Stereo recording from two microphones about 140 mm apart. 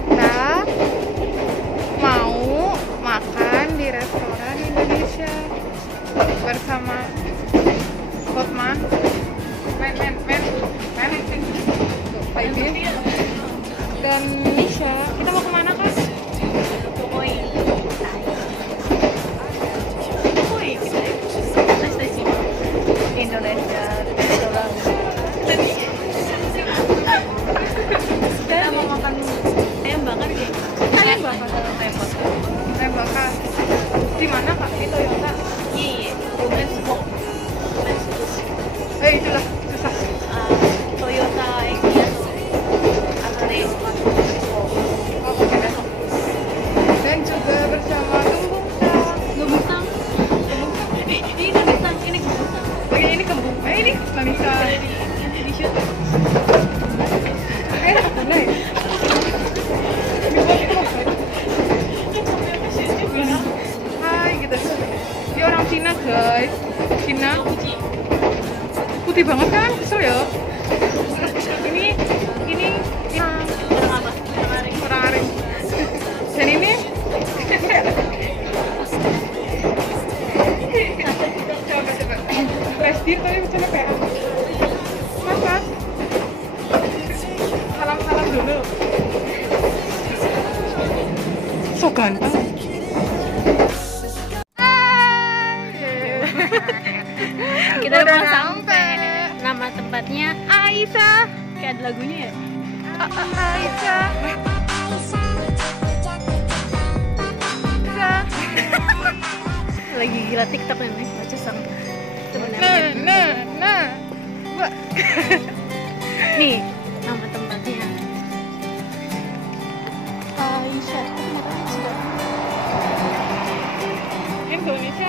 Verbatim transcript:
Kita mau makan di restoran Indonesia bersama Hotman. Men, men, men, men, Faidin dan Nisha. Kita mau kemana, Kak? Koi. Koi kita Indonesia restoran. Kita mau makan ayam bakar ya? Ayam bakar. Ayam bakar. Ayam bakar. Di mana, Kak? Di Toyota. Iya. Let's go. Let's go. Eh, itulah susah. Uh, Toyota Kia atau Revo. Oh, oke deh. Dan juga bersama Lumbung Sang. Lumbung Sang. Ini Lumbung Sang. Ini Lumbung Sang. Oke, ini kembung. Eh, ini Nisa. Ini di shoot. Eh, benar. Hai, gitu. Dia orang Cina, guys. Cina. Putih banget kan, kesel ya. Ini, ini, ini orang apa? Orang aring. Orang aring. Dan ini, coba coba. Presdir tapi macamnya kayak apa? Mas mas, salam salam dulu. So ganteng. Kita udah mau sampai. Nama tempatnya Aisyah. Kayak ada lagunya ya? Aisyah. Lagi gila TikTok nih, baca sang. Nah, nah, nah. Nih, nama tempatnya Aisyah. Indonesia.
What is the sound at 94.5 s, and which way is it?
Music, 25° right (ahead or behind).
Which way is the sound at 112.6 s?
40° right (ahead or behind).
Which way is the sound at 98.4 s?
30° right (ahead or behind).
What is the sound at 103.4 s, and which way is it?
Music, centre (ahead or behind).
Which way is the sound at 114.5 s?
20° right (ahead or behind).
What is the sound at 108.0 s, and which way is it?
Music, centre (ahead or behind).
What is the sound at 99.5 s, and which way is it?
Music, 5° left (ahead or behind).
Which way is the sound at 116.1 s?
25° right (ahead or behind).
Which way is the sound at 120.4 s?
25° left (ahead or behind).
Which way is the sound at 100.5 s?
40° right (ahead or behind).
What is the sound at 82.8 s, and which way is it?
Music, 55° left (ahead or behind).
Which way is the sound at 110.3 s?
20° left (ahead or behind).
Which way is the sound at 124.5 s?
60° right (ahead or behind).